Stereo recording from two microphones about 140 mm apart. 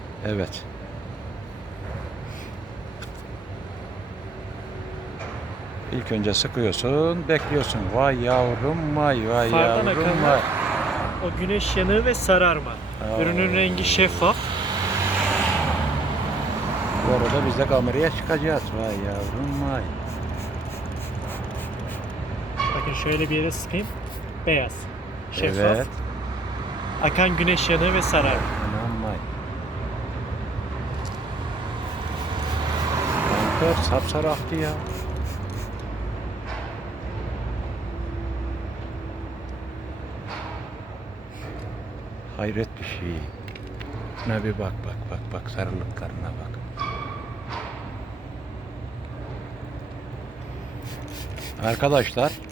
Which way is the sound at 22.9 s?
70° left (ahead or behind).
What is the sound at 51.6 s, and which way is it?
A man's voice, 5° left (ahead or behind).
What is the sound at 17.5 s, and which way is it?
Speech, 15° left (ahead or behind).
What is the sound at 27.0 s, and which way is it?
Speech, 60° left (ahead or behind).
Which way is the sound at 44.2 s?
10° left (ahead or behind).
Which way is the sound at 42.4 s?
15° left (ahead or behind).